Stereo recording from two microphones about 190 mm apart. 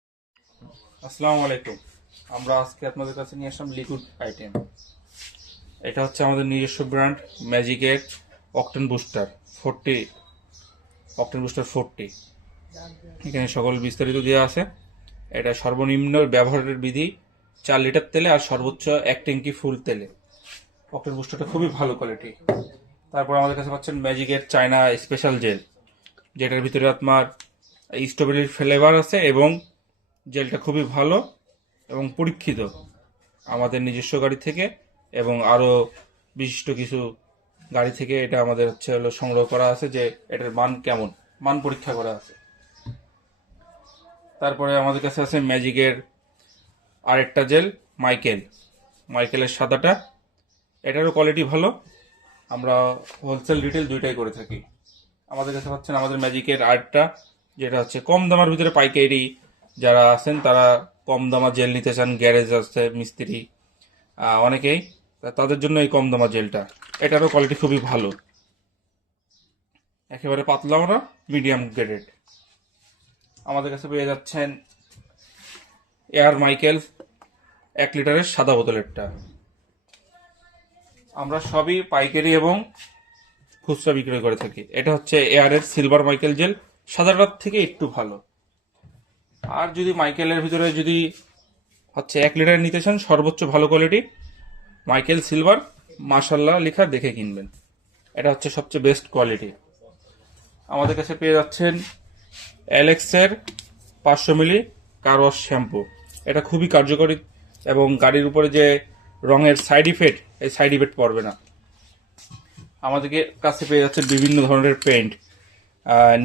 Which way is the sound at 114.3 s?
40° right (ahead or behind).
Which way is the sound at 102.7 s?
40° right (ahead or behind).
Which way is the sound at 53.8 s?
25° right (ahead or behind).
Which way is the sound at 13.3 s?
45° right (ahead or behind).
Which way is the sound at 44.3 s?
20° right (ahead or behind).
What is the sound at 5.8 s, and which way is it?
Speech, 45° right (ahead or behind).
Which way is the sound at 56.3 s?
40° right (ahead or behind).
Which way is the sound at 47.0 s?
55° right (ahead or behind).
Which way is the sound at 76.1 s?
50° right (ahead or behind).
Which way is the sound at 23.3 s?
20° right (ahead or behind).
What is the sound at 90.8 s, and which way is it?
Speech, 35° right (ahead or behind).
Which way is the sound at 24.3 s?
45° right (ahead or behind).